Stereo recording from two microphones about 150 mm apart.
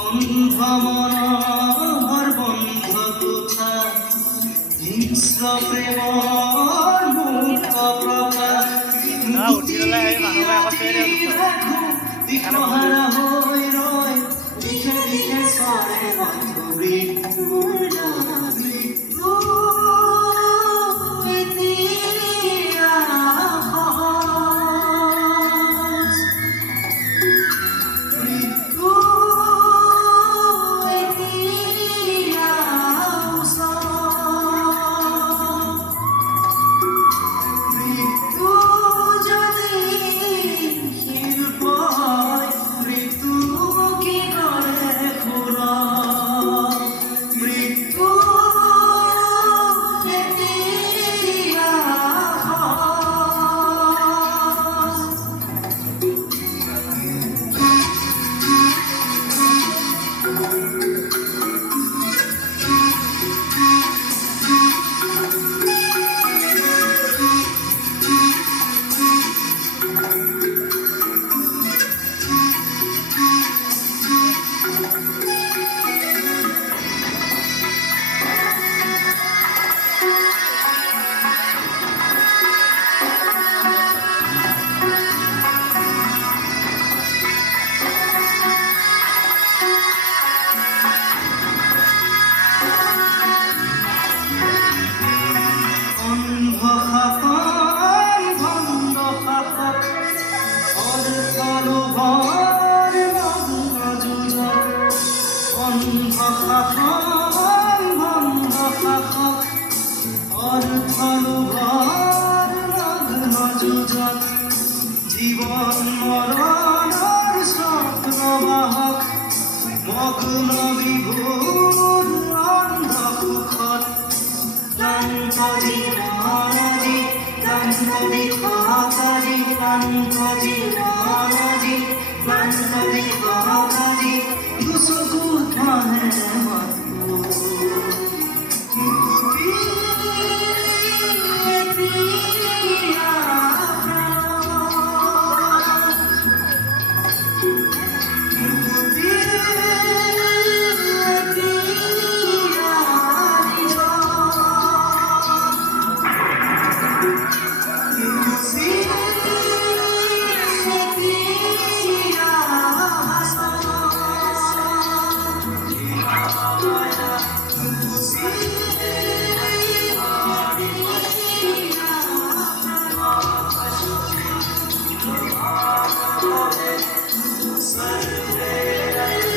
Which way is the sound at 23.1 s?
25° left (ahead or behind).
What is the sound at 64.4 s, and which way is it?
Music, 20° left (ahead or behind).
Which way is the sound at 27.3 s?
25° left (ahead or behind).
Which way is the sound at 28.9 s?
20° left (ahead or behind).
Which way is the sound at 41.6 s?
20° left (ahead or behind).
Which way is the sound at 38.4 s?
20° left (ahead or behind).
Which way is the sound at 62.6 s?
20° left (ahead or behind).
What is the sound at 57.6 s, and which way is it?
Music, 25° left (ahead or behind).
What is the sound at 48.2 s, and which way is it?
Music, 20° left (ahead or behind).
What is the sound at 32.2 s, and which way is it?
Music, 20° left (ahead or behind).